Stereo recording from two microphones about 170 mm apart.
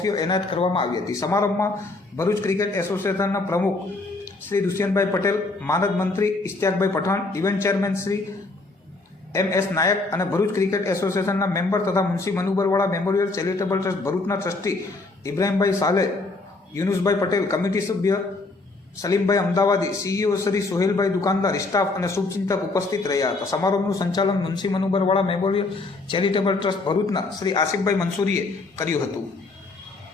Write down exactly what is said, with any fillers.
એનાયત કરવામાં આવી હતી। સમારંભમાં ભરૂચ ક્રિકેટ એસોસિએશનના પ્રમુખ શ્રી દુષ્યંતભાઈ પટેલ, માનદ મંત્રી ઇશ્તિયાકભાઈ Pathan, event chairman Shri M S નાયક અને ભરૂચ ક્રિકેટ એસોસિએશનના મેમ્બર તથા Munshi Manubarwala memorial charitable trust ભરૂચના ટ્રસ્ટી ઇબ્રાહીમભાઈ સાલે, યુનુસભાઈ પટેલ, કમિટી સભ્ય સલીમભાઈ અમદાવાદી, સીઈઓ શ્રી સોહેલભાઈ દુકાનદાર, સ્ટાફ અને શુભચિંતક ઉપસ્થિત રહ્યા હતા। સમારોહનું સંચાલન Munshi Manubarwala memorial charitable trust ભરૂચના શ્રી આસિફભાઈ મંસૂરીએ કર્યું હતું।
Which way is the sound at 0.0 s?
25° left (ahead or behind).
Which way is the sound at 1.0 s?
20° left (ahead or behind).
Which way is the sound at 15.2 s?
20° left (ahead or behind).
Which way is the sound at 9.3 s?
15° left (ahead or behind).